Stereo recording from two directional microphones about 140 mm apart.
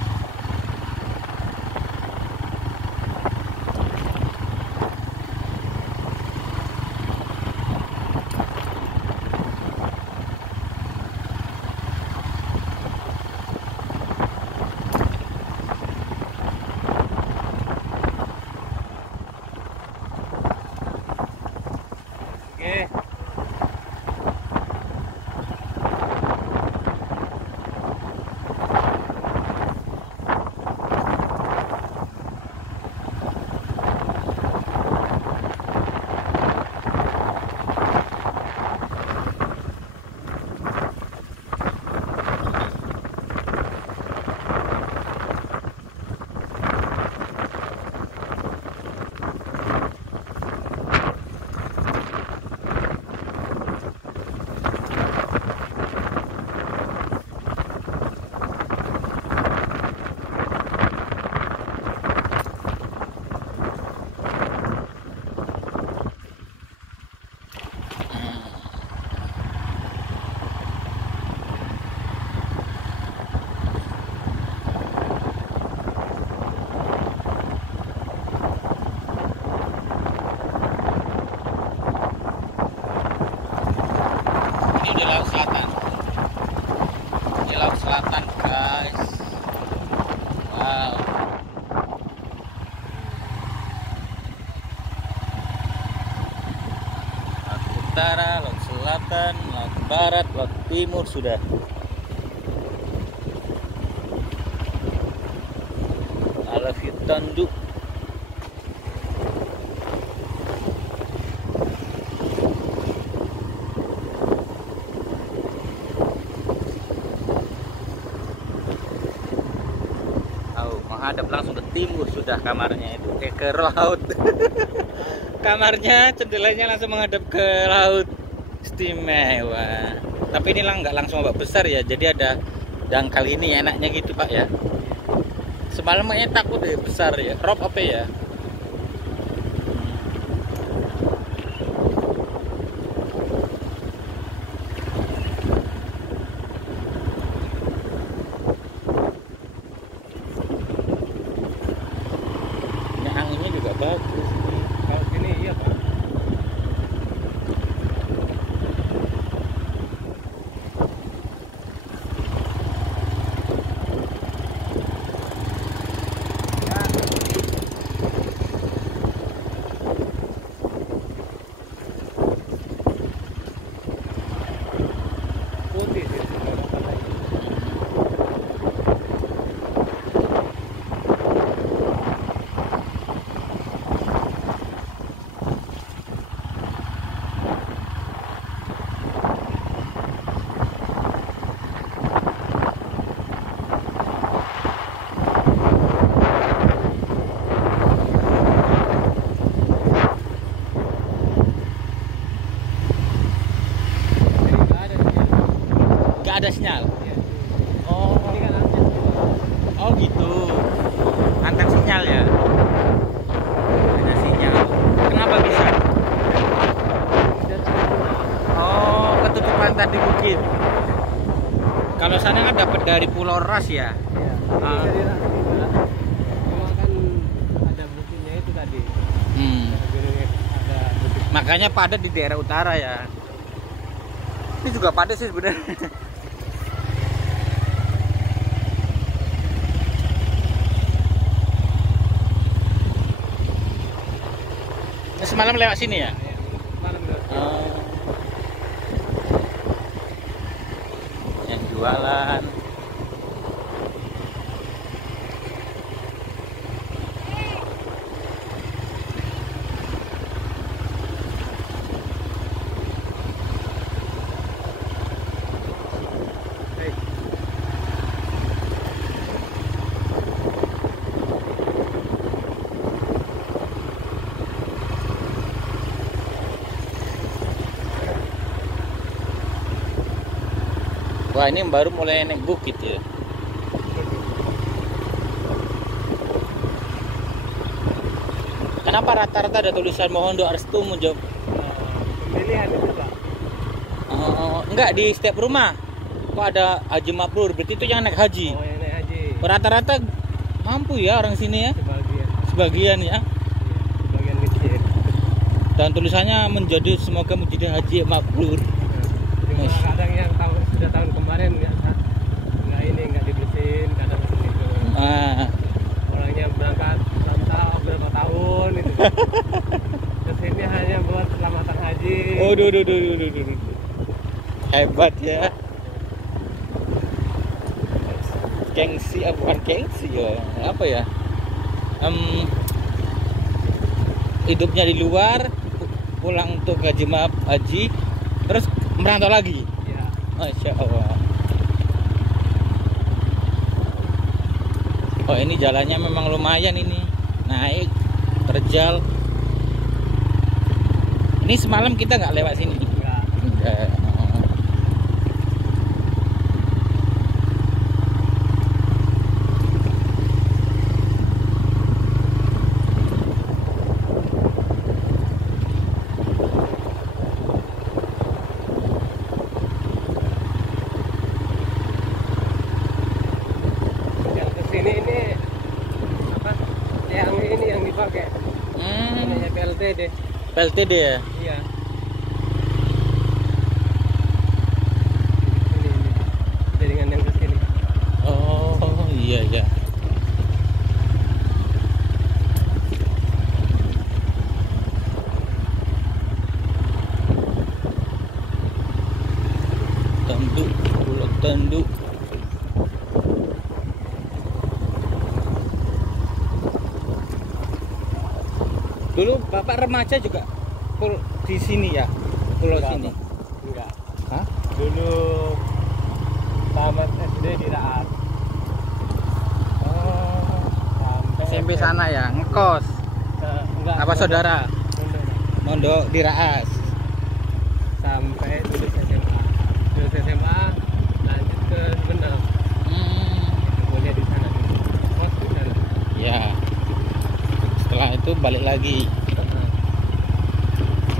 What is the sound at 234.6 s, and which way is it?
Speech, 25° right (ahead or behind).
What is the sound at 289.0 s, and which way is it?
Speech, 45° right (ahead or behind).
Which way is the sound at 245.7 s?
Centre (ahead or behind).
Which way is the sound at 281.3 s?
30° right (ahead or behind).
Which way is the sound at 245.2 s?
25° right (ahead or behind).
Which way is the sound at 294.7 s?
35° right (ahead or behind).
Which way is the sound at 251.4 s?
30° right (ahead or behind).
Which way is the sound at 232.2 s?
20° right (ahead or behind).